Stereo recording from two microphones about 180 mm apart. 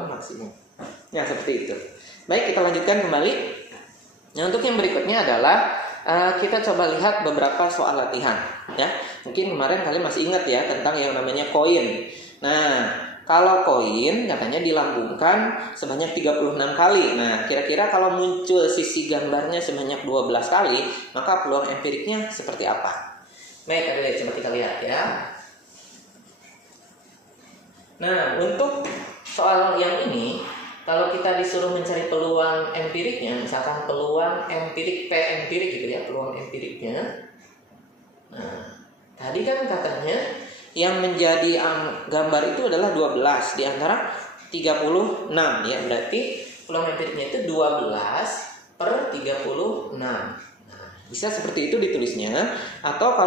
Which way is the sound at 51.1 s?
25° left (ahead or behind).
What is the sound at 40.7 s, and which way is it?
Speech, 25° left (ahead or behind).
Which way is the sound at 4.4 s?
25° left (ahead or behind).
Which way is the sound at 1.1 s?
25° left (ahead or behind).